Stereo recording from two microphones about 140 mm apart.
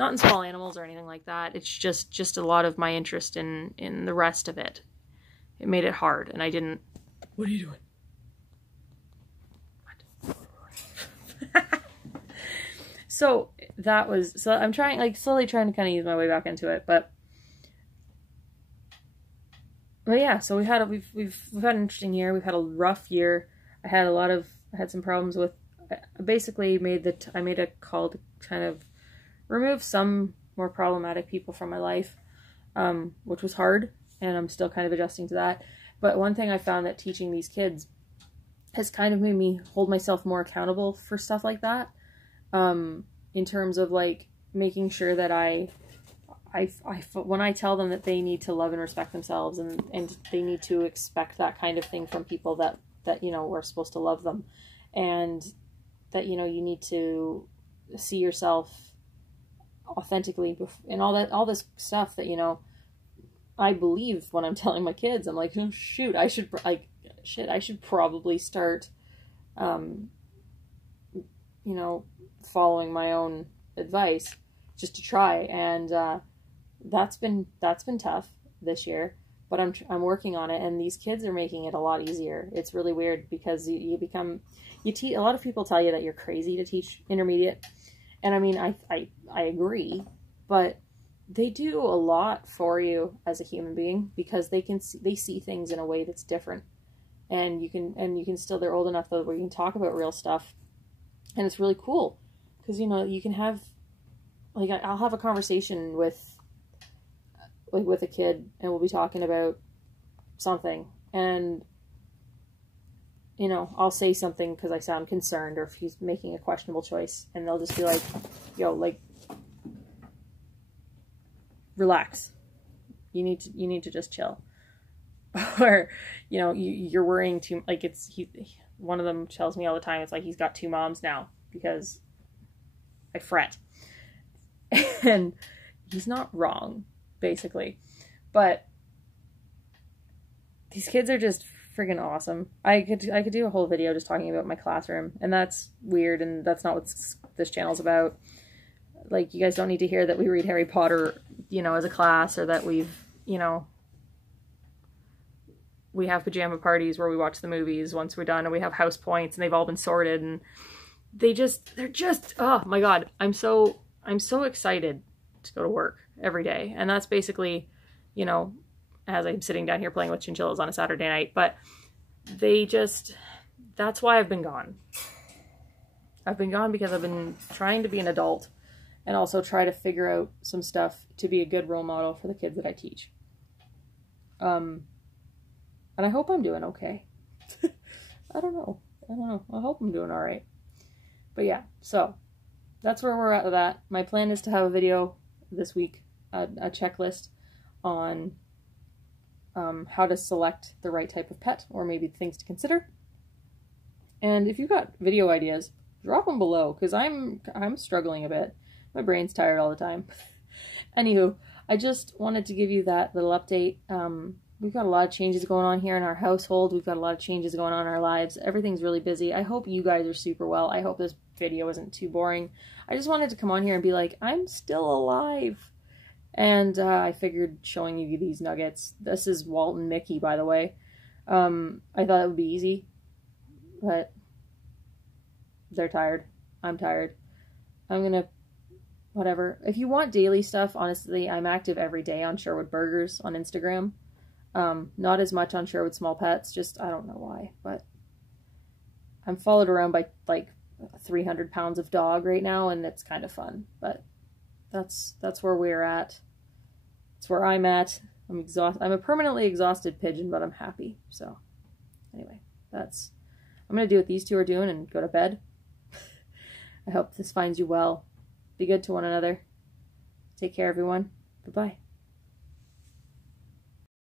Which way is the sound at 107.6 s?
20° right (ahead or behind).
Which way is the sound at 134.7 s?
25° right (ahead or behind).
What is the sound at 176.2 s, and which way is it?
Speech, 15° right (ahead or behind).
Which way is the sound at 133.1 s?
15° right (ahead or behind).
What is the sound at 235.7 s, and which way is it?
Speech, 20° right (ahead or behind).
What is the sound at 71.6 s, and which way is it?
Speech, 25° right (ahead or behind).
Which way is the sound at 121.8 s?
15° right (ahead or behind).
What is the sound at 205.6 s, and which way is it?
Speech, 35° right (ahead or behind).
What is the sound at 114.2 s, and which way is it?
A woman's voice, 20° right (ahead or behind).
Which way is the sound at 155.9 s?
5° right (ahead or behind).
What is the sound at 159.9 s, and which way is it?
Speech, 10° right (ahead or behind).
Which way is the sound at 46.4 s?
20° right (ahead or behind).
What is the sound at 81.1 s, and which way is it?
Speech, 20° right (ahead or behind).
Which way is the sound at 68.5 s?
30° right (ahead or behind).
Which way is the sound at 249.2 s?
25° right (ahead or behind).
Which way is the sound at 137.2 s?
15° right (ahead or behind).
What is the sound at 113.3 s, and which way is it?
A woman's voice, 30° right (ahead or behind).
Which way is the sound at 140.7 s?
15° right (ahead or behind).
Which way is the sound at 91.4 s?
20° right (ahead or behind).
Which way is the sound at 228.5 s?
30° right (ahead or behind).